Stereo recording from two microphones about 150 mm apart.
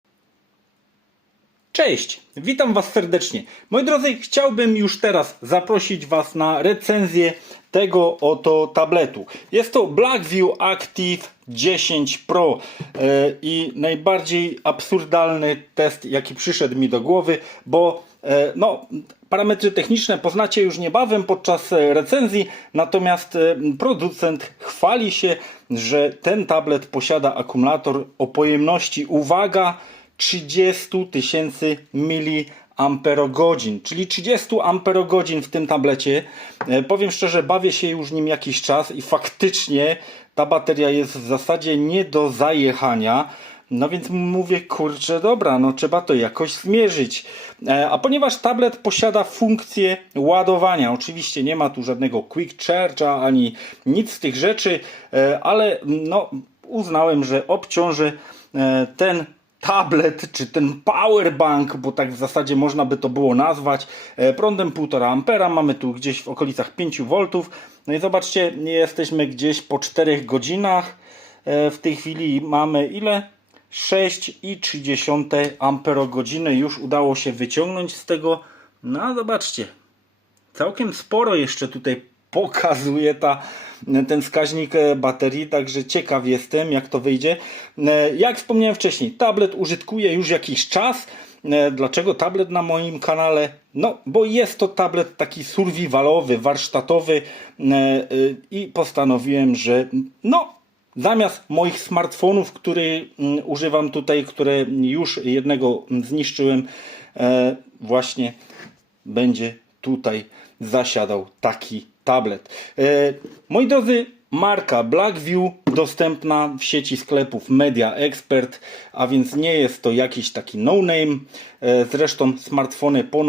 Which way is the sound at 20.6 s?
25° right (ahead or behind).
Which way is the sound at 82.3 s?
20° right (ahead or behind).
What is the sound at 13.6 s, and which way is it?
Speech, 45° right (ahead or behind).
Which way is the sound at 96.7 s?
55° right (ahead or behind).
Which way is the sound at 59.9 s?
40° right (ahead or behind).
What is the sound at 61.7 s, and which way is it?
Speech, 25° right (ahead or behind).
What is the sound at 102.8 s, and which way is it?
Speech, 30° right (ahead or behind).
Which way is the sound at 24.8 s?
30° right (ahead or behind).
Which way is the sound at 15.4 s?
20° right (ahead or behind).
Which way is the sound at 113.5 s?
40° right (ahead or behind).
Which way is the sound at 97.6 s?
40° right (ahead or behind).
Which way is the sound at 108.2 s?
45° right (ahead or behind).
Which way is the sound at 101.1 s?
35° right (ahead or behind).